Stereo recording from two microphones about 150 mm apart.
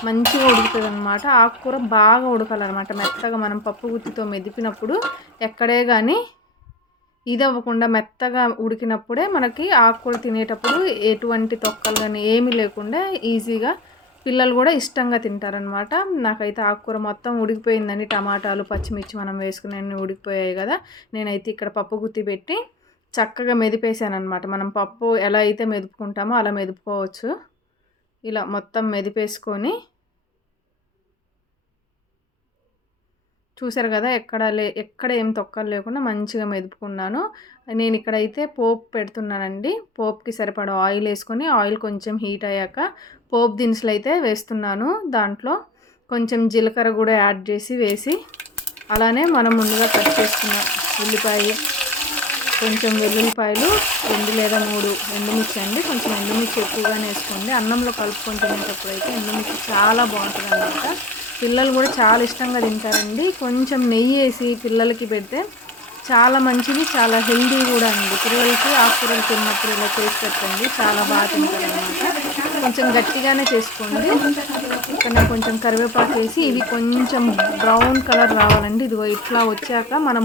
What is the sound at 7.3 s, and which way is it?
A woman's voice, 30° left (ahead or behind).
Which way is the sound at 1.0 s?
30° left (ahead or behind).